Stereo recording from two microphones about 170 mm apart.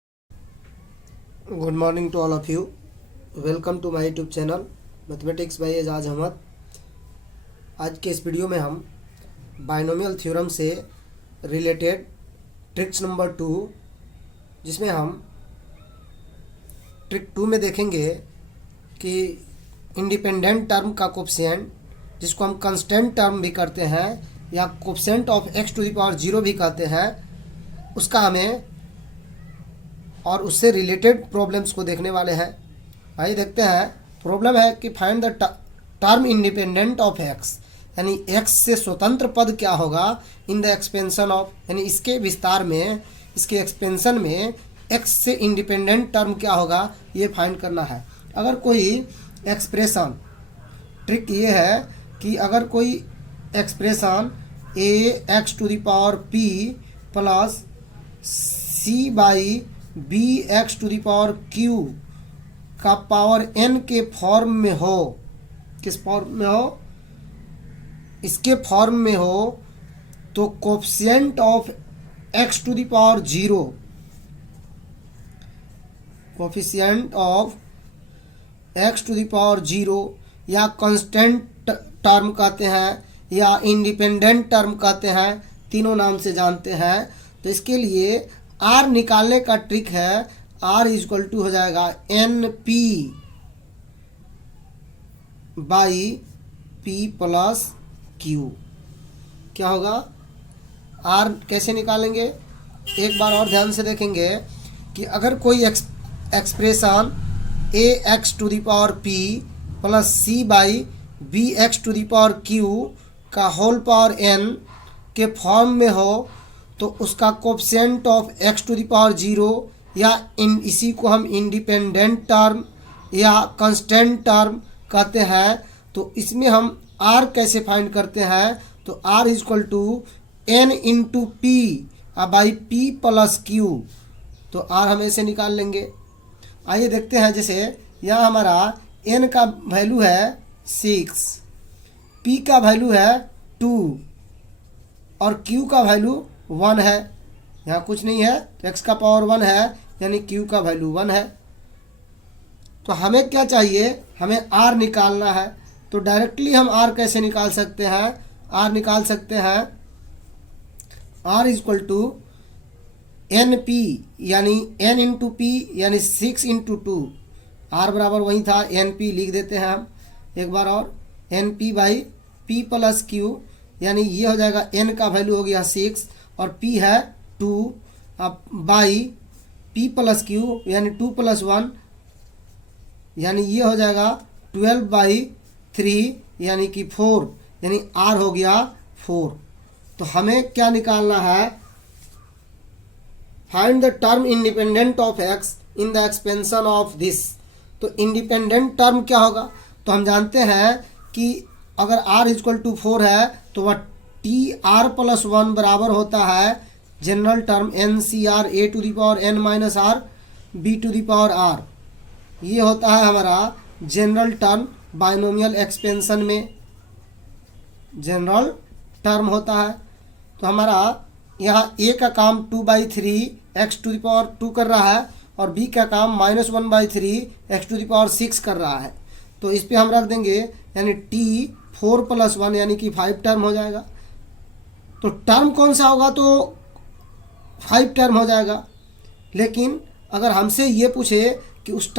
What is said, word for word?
Good morning to all of you, welcome to my YouTube channel mathematics bye Ejaz Ahmad. आज के इस video में हम बाइनोमियल थ्योरम से रिलेटेड ट्रिक्स नंबर टू, जिसमें हम ट्रिक टू में देखेंगे कि इंडिपेंडेंट टर्म का कोफिशिएंट, जिसको हम कंस्टेंट टर्म भी करते हैं या coefficient of x to the power zero भी कहते हैं, उसका हमें और उससे रिलेटेड प्रॉब्लम्स को देखने वाले हैं। आइए देखते हैं। प्रॉब्लम है कि find the term independent of x, यानी एक्स से स्वतंत्र पद क्या होगा इन द एक्सपेंशन ऑफ, यानी इसके विस्तार में, इसके एक्सपेंशन में एक्स से इंडिपेंडेंट टर्म क्या होगा ये फाइंड करना है। अगर कोई एक्सप्रेशन, ट्रिक ये है कि अगर कोई expression a x to the power P plus C by B x to the power Q का पावर एन के फॉर्म में हो, किस फॉर्म में हो, इसके फॉर्म में हो, तो coefficient of x to the power zero, coefficient of x to the power zero या कांस्टेंट टर्म कहते हैं या इंडिपेंडेंट टर्म कहते हैं, तीनों नाम से जानते हैं। तो इसके लिए आर निकालने का ट्रिक है। आर इज इक्वल टू हो जाएगा N P by P plus Q. क्या होगा, आर कैसे निकालेंगे एक बार और ध्यान से देखेंगे कि अगर कोई expression a x to the power P plus C by B x to the power Q का होल पावर एन के फॉर्म में हो, तो उसका coefficient of x to the power zero या इन इसी को हम इंडिपेंडेंट टर्म या कांस्टेंट टर्म कहते हैं। तो इसमें हम आर कैसे फाइंड करते हैं, तो are is equal to N into P by P plus Q. तो आर हम ऐसे निकाल लेंगे। आइए देखते हैं। जैसे यहाँ हमारा एन का वैल्यू है सिक्स, पी का वैल्यू है टू और क्यू का वैल्यू वन है। यहाँ कुछ नहीं है तो एक्स का पावर वन है, यानी क्यू का वैल्यू वन है। तो हमें क्या चाहिए, हमें आर निकालना है। तो डायरेक्टली हम आर कैसे निकाल सकते हैं, आर निकाल सकते हैं are is equal to N P, यानी एन इंटू पी यानी सिक्स इंटू टू। आर बराबर वही था, एन पी लिख देते हैं हम एक बार और, N P by P plus Q, यानी ये हो जाएगा एन का वैल्यू हो गया सिक्स और p है टू, अब बाई p प्लस क्यू यानी टू प्लस वन, यानी ये हो जाएगा ट्वेल्व बाई थ्री यानी कि फोर, यानी r हो गया फोर। तो हमें क्या निकालना है, find the term independent of x in the expansion of this. तो इंडिपेंडेंट टर्म क्या होगा, तो हम जानते हैं कि अगर r is equal to four है तो वह टी आर प्लस वन बराबर होता है general term N C R A to the power N minus R B to the power are. ये होता है हमारा जनरल टर्म बाइनोमियल एक्सपेंशन में, जनरल टर्म होता है। तो हमारा यहाँ ए का काम two by three x to the power to कर रहा है और बी का काम minus one by three x to the power six कर रहा है। तो इस पर हम रख देंगे, यानी टी फोर प्लस वन यानी कि फाइव टर्म हो जाएगा। तो टर्म कौन सा होगा, तो फाइव टर्म हो जाएगा। लेकिन अगर हमसे ये पूछे कि उस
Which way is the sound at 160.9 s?
45° right (ahead or behind).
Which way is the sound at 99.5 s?
40° right (ahead or behind).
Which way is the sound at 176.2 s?
45° right (ahead or behind).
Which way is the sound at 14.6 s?
30° right (ahead or behind).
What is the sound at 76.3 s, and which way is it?
Speech, 40° right (ahead or behind).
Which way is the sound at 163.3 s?
40° right (ahead or behind).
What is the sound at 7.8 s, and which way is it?
Speech, 30° right (ahead or behind).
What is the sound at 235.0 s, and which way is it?
Speech, 40° right (ahead or behind).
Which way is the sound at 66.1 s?
40° right (ahead or behind).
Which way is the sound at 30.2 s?
25° right (ahead or behind).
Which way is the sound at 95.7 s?
40° right (ahead or behind).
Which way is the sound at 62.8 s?
45° right (ahead or behind).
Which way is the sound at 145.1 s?
45° right (ahead or behind).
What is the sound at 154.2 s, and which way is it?
Speech, 45° right (ahead or behind).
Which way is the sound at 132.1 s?
35° right (ahead or behind).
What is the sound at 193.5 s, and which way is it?
Speech, 45° right (ahead or behind).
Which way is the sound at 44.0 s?
35° right (ahead or behind).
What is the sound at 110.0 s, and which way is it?
Speech, 35° right (ahead or behind).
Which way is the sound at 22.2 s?
30° right (ahead or behind).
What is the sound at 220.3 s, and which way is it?
Speech, 40° right (ahead or behind).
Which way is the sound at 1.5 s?
25° right (ahead or behind).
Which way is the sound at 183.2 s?
45° right (ahead or behind).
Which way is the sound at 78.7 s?
40° right (ahead or behind).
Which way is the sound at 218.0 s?
40° right (ahead or behind).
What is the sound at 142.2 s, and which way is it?
A woman's voice, 40° right (ahead or behind).